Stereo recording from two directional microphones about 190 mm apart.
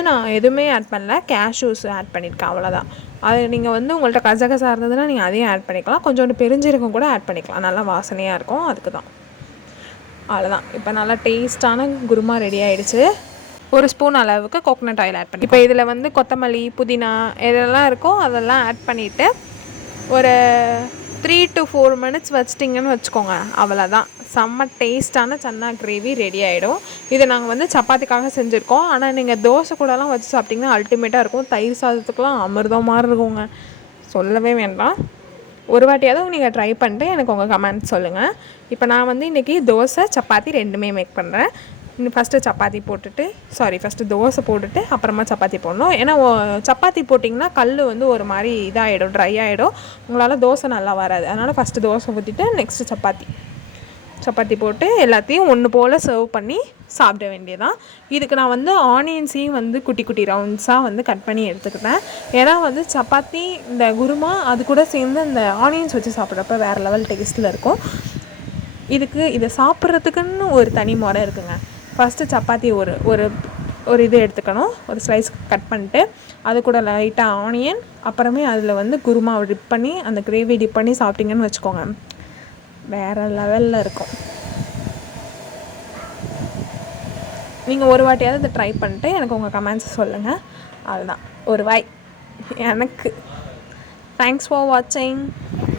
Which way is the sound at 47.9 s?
35° left (ahead or behind).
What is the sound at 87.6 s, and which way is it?
A woman's voice, 25° left (ahead or behind).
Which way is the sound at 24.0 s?
45° left (ahead or behind).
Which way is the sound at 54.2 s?
35° left (ahead or behind).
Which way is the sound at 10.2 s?
30° left (ahead or behind).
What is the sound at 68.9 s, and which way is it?
Speech, 30° left (ahead or behind).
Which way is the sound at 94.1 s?
30° left (ahead or behind).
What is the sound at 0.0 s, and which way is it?
Speech, 35° left (ahead or behind).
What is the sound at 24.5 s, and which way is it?
A woman's voice, 45° left (ahead or behind).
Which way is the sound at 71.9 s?
25° left (ahead or behind).